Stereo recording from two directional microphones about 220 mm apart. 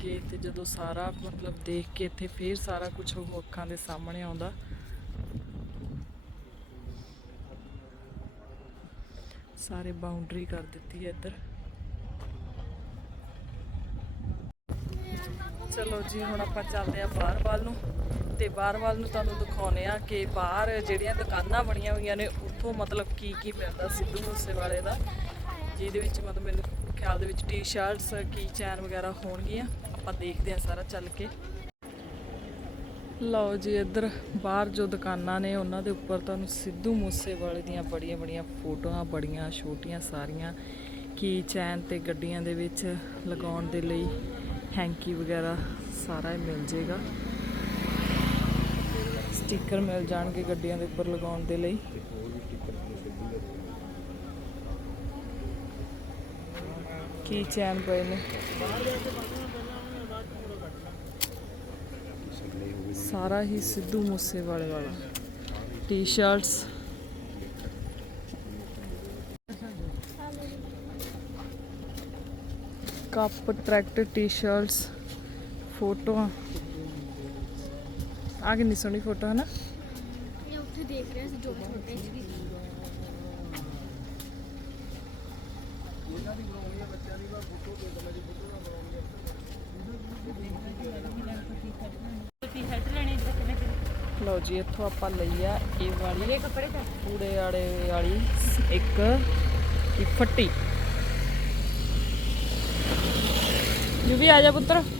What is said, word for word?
ਕੇ ਤੇ ਜਦੋਂ ਸਾਰਾ ਮਤਲਬ ਦੇਖ ਕੇ ਇੱਥੇ ਫੇਰ ਸਾਰਾ ਕੁਝ ਉਹ ਅੱਖਾਂ ਦੇ ਸਾਹਮਣੇ ਆਉਂਦਾ। ਸਾਰੇ ਬਾਉਂਡਰੀ ਕਰ ਦਿੱਤੀ ਹੈ ਇੱਧਰ। ਚਲੋ ਜੀ ਹੁਣ ਆਪਾਂ ਚੱਲਦੇ ਆ ਬਾਹਰ ਵੱਲ ਨੂੰ ਤੇ ਬਾਹਰ ਵੱਲ ਨੂੰ ਤੁਹਾਨੂੰ ਦਿਖਾਉਂਦੇ ਆ ਕਿ ਬਾਹਰ ਜਿਹੜੀਆਂ ਦੁਕਾਨਾਂ ਬਣੀਆਂ ਹੋਈਆਂ ਨੇ ਉੱਥੋਂ ਮਤਲਬ ਕੀ ਕੀ ਮਿਲਦਾ ਸਿੱਧੂ ਮੂਸੇਵਾਲੇ ਦਾ, ਜਿਹਦੇ ਵਿੱਚ ਮਤਲਬ ਮੈਨੂੰ ਖਿਆਲ ਦੇ ਵਿੱਚ ਟੀ ਸ਼ਰਟਸ ਕੀ ਚੈਨ ਵਗੈਰਾ ਹੋਣਗੀਆਂ। ਆਪਾਂ ਦੇਖਦੇ ਆ ਸਾਰਾ ਚੱਲ ਕੇ। ਲਓ ਜੀ ਇੱਧਰ ਬਾਹਰ ਜੋ ਦੁਕਾਨਾਂ ਨੇ ਉਹਨਾਂ ਦੇ ਉੱਪਰ ਤੁਹਾਨੂੰ ਸਿੱਧੂ ਮੂਸੇਵਾਲੇ ਦੀਆਂ ਬੜੀਆਂ ਬੜੀਆਂ ਫੋਟੋਆਂ, ਬੜੀਆਂ ਛੋਟੀਆਂ ਸਾਰੀਆਂ ਕੀ ਚੈਨ ਤੇ ਗੱਡੀਆਂ ਦੇ ਵਿੱਚ ਲਗਾਉਣ ਦੇ ਲਈ ਹੈਂਕੀ ਵਗੈਰਾ ਸਾਰਾ ਮਿਲ ਜੇਗਾ। ਸਟicker ਮਿਲ ਜਾਣਗੇ ਗੱਡੀਆਂ ਦੇ ਉੱਪਰ ਲਗਾਉਣ ਦੇ ਲਈ। ਕੀ ਚੈਨ ਪਏ ਨੇ ਸਾਰਾ ਹੀ ਸਿੱਧੂ ਮੂਸੇਵਾਲੇ ਵਾਲਾ। T shirts cup, tractor, T shirts, ਫੋਟੋਆਂ। ਆ ਕਿੰਨੀ ਸੋਹਣੀ ਫੋਟੋ ਹੈ ਨਾ। ਇਹ ਉੱਥੇ ਦੇਖ ਰਹੇ ਸੀ ਜੋ ਛੋਟੇ ਜਿਹੇ ਇਹਨਾਂ ਦੀ ਬਣਾਉਣੀ ਹੈ ਬੱਚਿਆਂ ਦੀ ਵਾ ਫੋਟੋ ਦੇ ਦਮਾ ਜੀ ਫੋਟੋ ਨਾ ਬਣਾਉਣੀ ਹੈ। ਲਓ ਜੀ ਇੱਥੋਂ ਆਪਾਂ ਲਈ ਆ ਇਹ ਵਾਲੀ ਕੂੜੇ ਆੜੇ ਵਾਲੀ ਇੱਕ ਕੀ ਫੱਟੀ। ਯੂ ਵੀ ਆ ਜਾ ਪੁੱਤਰ।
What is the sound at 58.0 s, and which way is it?
Speech, 50° right (ahead or behind).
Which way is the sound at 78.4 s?
10° left (ahead or behind).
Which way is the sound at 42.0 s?
5° left (ahead or behind).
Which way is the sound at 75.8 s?
10° left (ahead or behind).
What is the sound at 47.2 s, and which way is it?
Vehicle, 50° right (ahead or behind).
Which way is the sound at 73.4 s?
15° left (ahead or behind).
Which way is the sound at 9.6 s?
10° left (ahead or behind).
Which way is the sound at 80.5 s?
50° left (ahead or behind).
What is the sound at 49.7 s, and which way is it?
Speech, 5° left (ahead or behind).